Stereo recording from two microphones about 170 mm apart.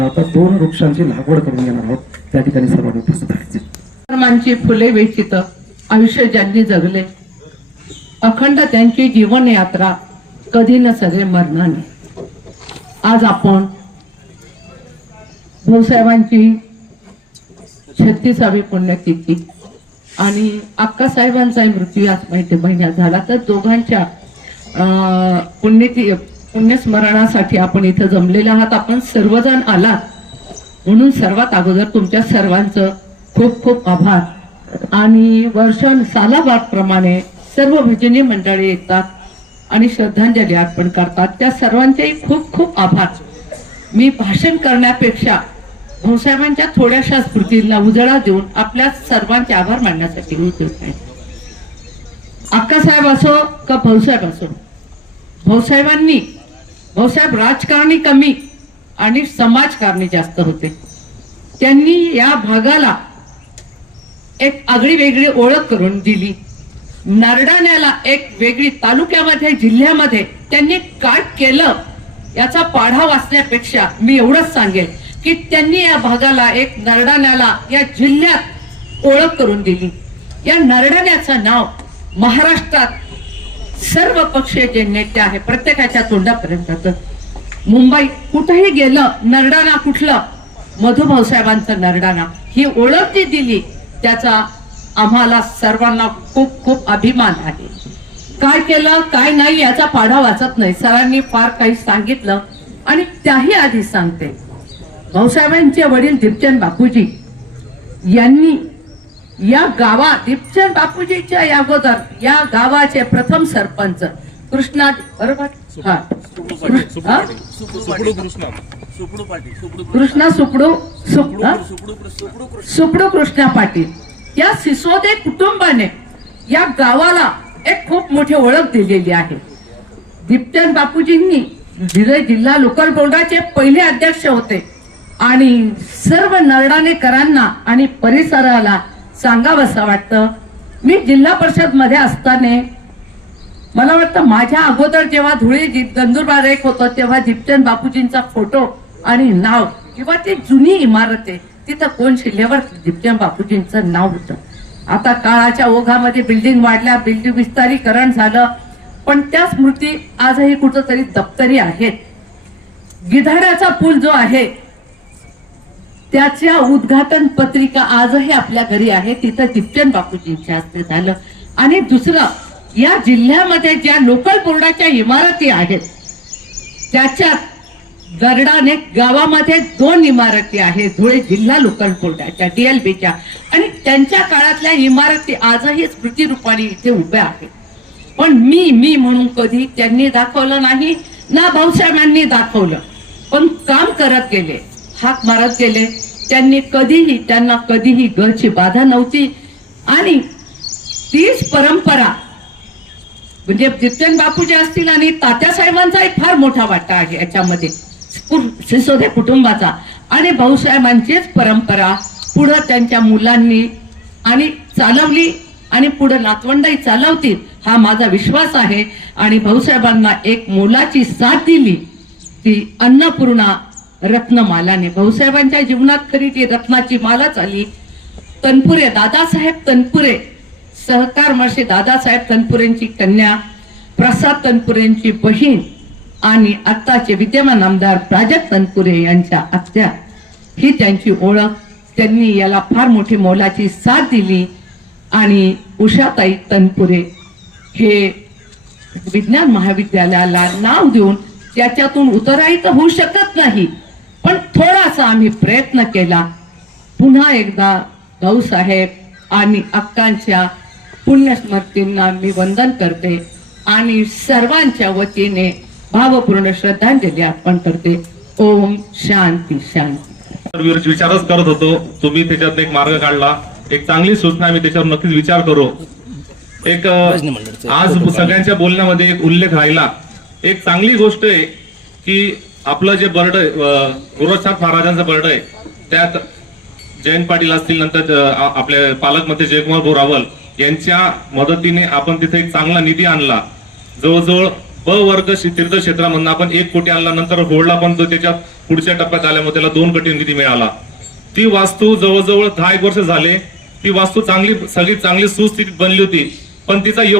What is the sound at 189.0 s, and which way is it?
Speech, 40° right (ahead or behind).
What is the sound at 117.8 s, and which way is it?
Speech, 75° left (ahead or behind).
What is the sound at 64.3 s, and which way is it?
A man's voice, 45° right (ahead or behind).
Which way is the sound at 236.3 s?
40° right (ahead or behind).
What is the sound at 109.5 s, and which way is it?
A woman's voice, 40° right (ahead or behind).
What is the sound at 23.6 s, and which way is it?
Speech, 45° right (ahead or behind).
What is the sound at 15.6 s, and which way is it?
Speech, 35° right (ahead or behind).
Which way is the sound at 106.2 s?
45° right (ahead or behind).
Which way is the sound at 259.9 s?
45° right (ahead or behind).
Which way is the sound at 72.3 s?
45° right (ahead or behind).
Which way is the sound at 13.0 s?
40° right (ahead or behind).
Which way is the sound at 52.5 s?
45° right (ahead or behind).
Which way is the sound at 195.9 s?
25° right (ahead or behind).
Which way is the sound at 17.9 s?
35° right (ahead or behind).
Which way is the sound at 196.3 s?
45° right (ahead or behind).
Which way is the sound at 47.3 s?
45° right (ahead or behind).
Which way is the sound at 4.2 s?
25° right (ahead or behind).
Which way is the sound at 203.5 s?
45° right (ahead or behind).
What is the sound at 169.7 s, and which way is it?
A woman's voice, 45° right (ahead or behind).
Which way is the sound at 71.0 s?
40° right (ahead or behind).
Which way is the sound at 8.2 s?
30° right (ahead or behind).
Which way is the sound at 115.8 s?
85° left.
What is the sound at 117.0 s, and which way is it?
Speech, 85° left.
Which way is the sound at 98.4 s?
35° right (ahead or behind).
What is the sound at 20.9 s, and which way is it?
Speech, 35° right (ahead or behind).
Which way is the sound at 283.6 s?
40° right (ahead or behind).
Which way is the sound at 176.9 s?
40° right (ahead or behind).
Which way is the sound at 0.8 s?
45° right (ahead or behind).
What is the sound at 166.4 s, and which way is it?
A woman's voice, 45° right (ahead or behind).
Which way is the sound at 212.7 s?
45° right (ahead or behind).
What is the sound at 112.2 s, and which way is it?
A woman's voice, 40° right (ahead or behind).